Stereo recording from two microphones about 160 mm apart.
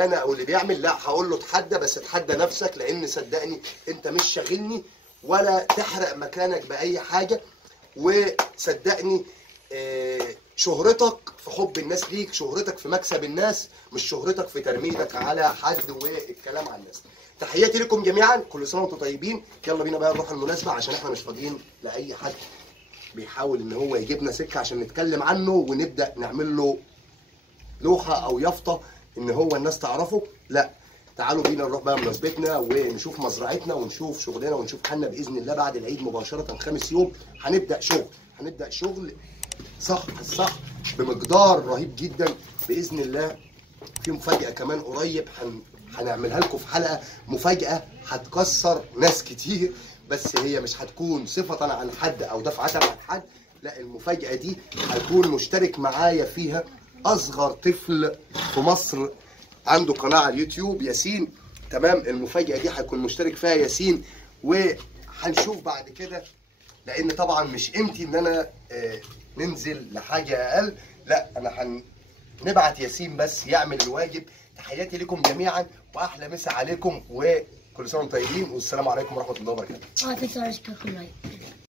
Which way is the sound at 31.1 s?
20° right (ahead or behind).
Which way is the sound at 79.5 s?
5° left (ahead or behind).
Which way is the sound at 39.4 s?
Centre (ahead or behind).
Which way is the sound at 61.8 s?
10° right (ahead or behind).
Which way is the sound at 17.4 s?
20° right (ahead or behind).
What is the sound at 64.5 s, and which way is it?
Speech, 15° right (ahead or behind).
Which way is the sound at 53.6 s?
20° right (ahead or behind).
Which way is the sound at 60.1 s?
15° right (ahead or behind).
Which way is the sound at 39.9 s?
15° right (ahead or behind).